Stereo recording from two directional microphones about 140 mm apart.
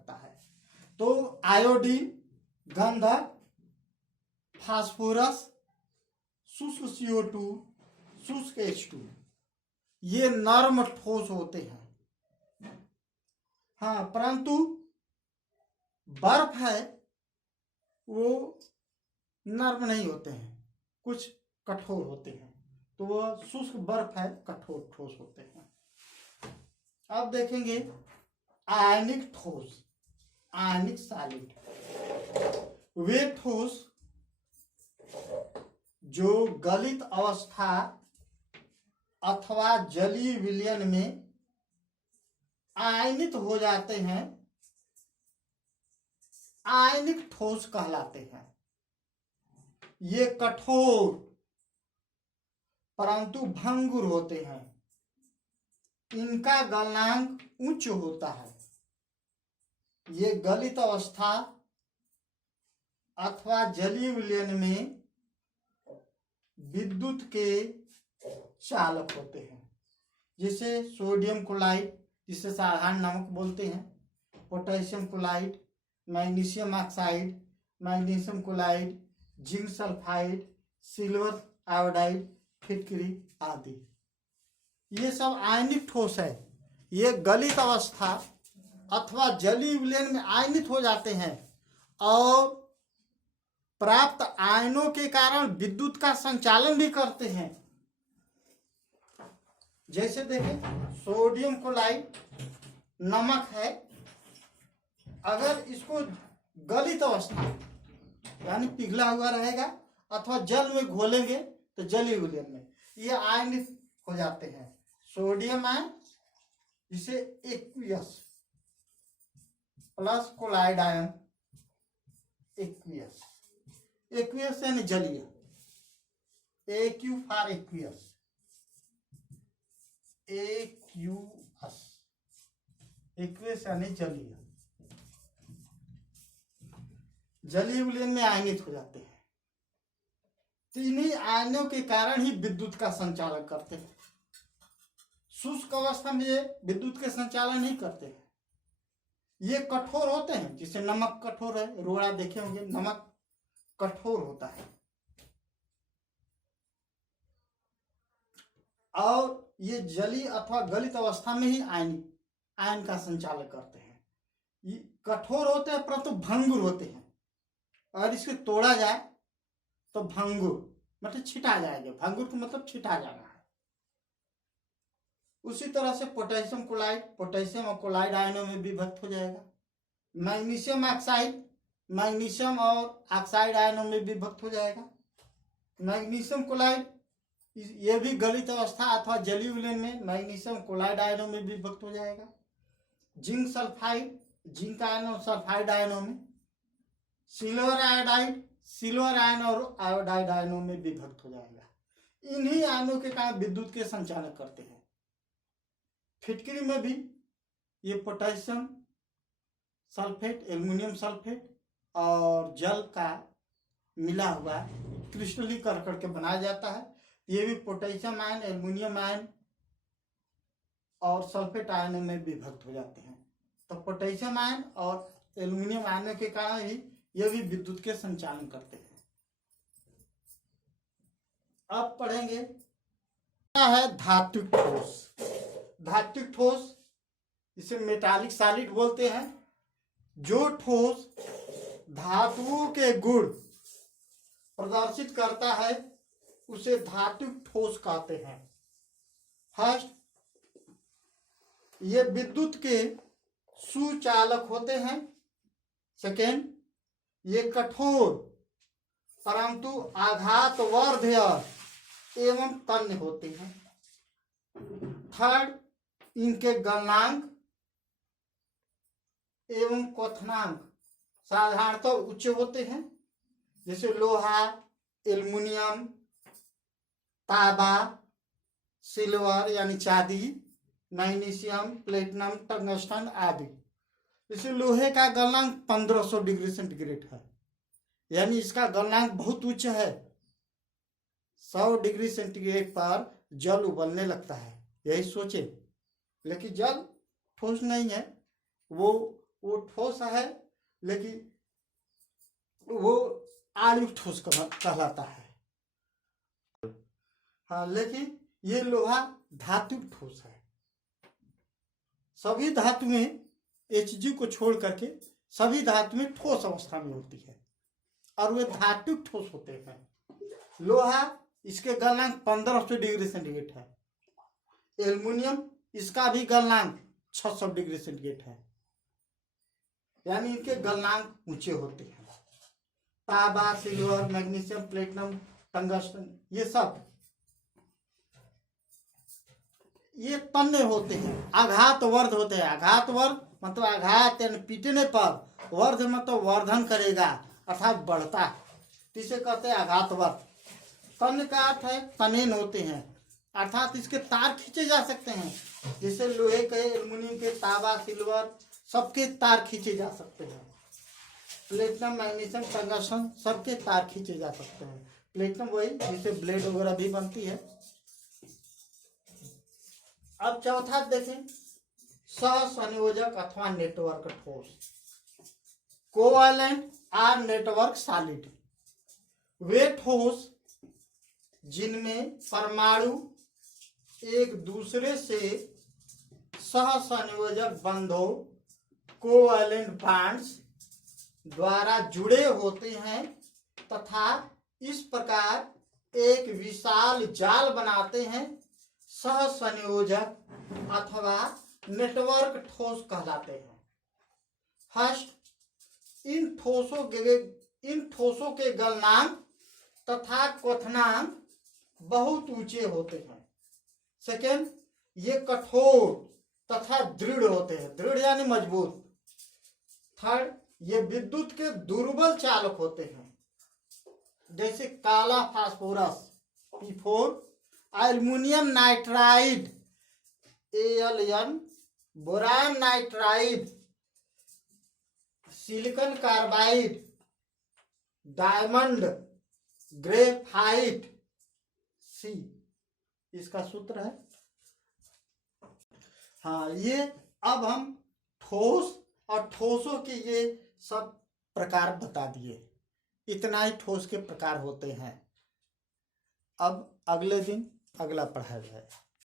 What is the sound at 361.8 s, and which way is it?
A man's voice, 25° right (ahead or behind).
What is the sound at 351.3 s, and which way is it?
A man's voice, 20° right (ahead or behind).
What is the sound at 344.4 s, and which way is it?
A man's voice, 30° right (ahead or behind).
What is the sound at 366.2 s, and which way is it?
A man's voice, 30° right (ahead or behind).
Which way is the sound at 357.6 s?
20° right (ahead or behind).